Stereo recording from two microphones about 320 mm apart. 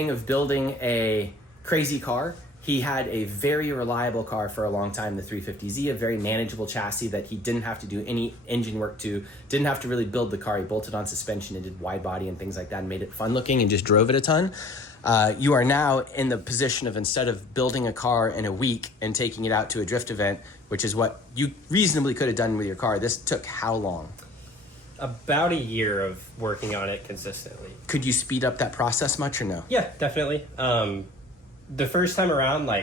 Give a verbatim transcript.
of building a crazy car. He had a very reliable car for a long time, the three fifty Z, a very manageable chassis that he didn't have to do any engine work to, didn't have to really build the car. He bolted on suspension and did wide body and things like that and made it fun looking and just drove it a ton. Uh, you are now in the position of, instead of building a car in a week and taking it out to a drift event, which is what you reasonably could have done with your car, this took how long? About a year of working on it consistently. Could you speed up that process much or no? Yeah, definitely. Um, The first time around, like,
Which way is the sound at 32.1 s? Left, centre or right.
Centre.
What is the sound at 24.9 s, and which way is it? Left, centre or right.
Speech, centre.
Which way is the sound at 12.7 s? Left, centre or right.
Centre.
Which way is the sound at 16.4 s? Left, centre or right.
Centre.